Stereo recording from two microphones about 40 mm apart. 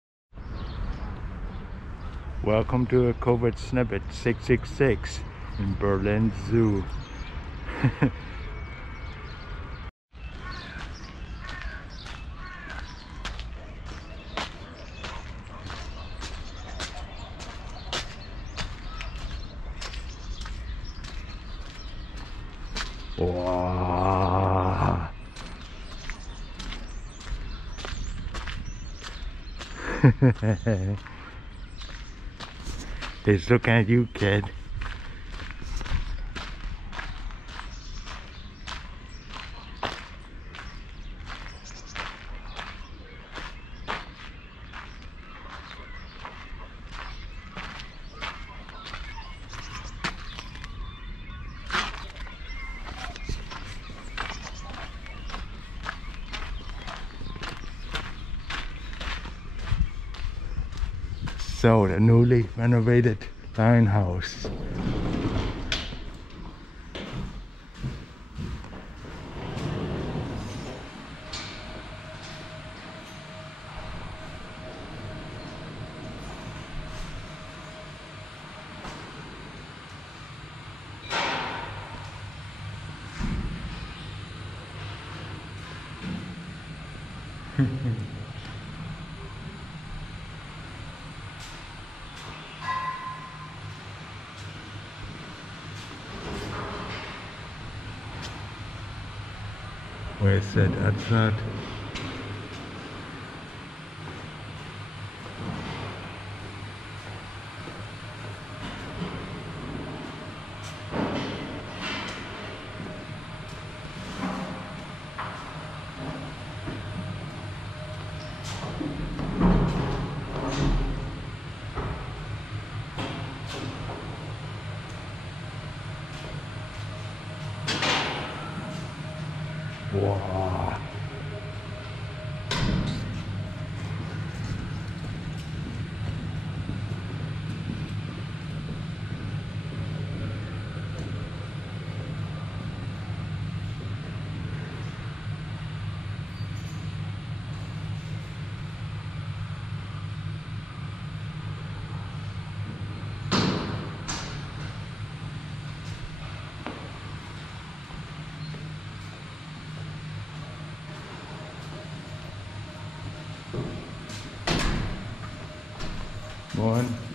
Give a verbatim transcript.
Welcome to a COVID snippet six six six in Berlin Zoo. Wow. He's looking at you, kid. So the newly renovated lion house. Where is that outside? Wow. One.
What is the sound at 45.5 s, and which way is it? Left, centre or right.
Walk, centre.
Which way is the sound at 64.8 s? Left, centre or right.
Centre.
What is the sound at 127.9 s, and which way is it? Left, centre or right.
Door, centre.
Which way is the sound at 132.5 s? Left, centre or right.
Centre.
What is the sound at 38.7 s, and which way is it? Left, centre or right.
Walk, centre.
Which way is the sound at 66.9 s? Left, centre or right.
Centre.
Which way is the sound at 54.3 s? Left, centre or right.
Centre.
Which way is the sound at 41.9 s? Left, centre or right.
Centre.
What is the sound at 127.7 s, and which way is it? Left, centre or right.
Sliding door, centre.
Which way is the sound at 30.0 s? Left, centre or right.
Centre.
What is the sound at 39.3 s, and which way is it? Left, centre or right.
Walk, centre.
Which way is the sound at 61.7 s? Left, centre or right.
Centre.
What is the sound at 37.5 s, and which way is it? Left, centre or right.
Walk, centre.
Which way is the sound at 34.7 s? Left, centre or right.
Centre.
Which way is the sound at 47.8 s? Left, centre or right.
Right.